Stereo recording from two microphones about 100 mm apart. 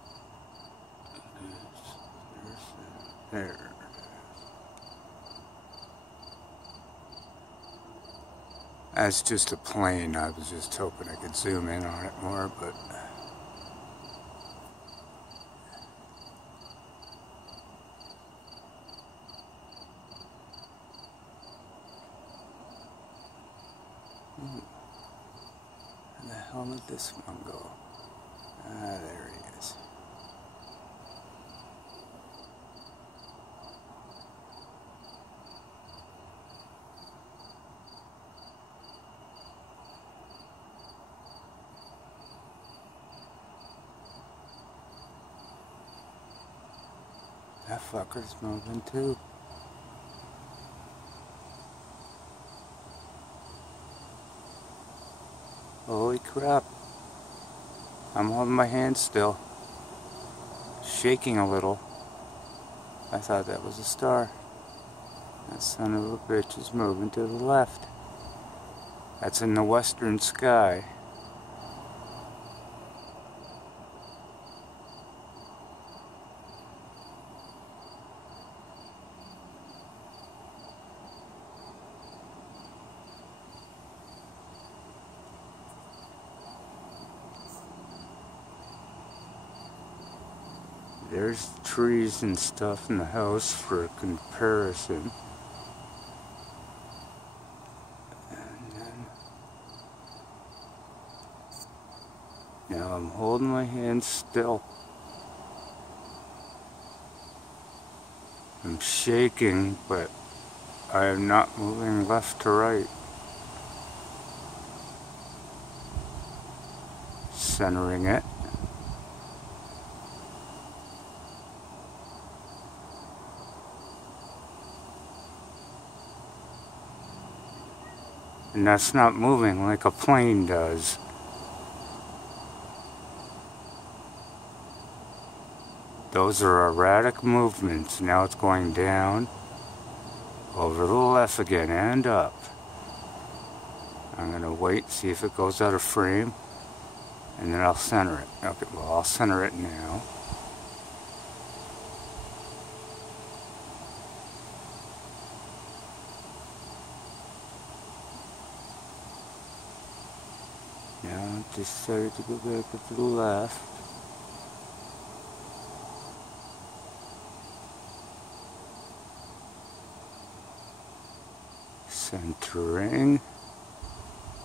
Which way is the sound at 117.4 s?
5° left (ahead or behind).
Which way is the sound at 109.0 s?
Centre (ahead or behind).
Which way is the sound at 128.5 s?
Centre (ahead or behind).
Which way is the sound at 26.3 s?
10° left (ahead or behind).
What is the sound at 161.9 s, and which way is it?
Speech, 10° left (ahead or behind).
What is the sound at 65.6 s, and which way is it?
Speech, 5° left (ahead or behind).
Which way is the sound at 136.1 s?
5° left (ahead or behind).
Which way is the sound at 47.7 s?
10° left (ahead or behind).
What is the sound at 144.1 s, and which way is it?
Speech, 10° left (ahead or behind).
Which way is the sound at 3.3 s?
Centre (ahead or behind).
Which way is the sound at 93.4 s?
5° right (ahead or behind).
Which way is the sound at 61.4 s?
15° left (ahead or behind).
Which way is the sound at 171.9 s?
Centre (ahead or behind).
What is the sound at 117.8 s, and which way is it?
Speech, 5° left (ahead or behind).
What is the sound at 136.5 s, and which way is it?
Speech, 15° left (ahead or behind).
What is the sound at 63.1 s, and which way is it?
Speech, 10° left (ahead or behind).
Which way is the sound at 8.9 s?
Centre (ahead or behind).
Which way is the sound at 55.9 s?
20° left (ahead or behind).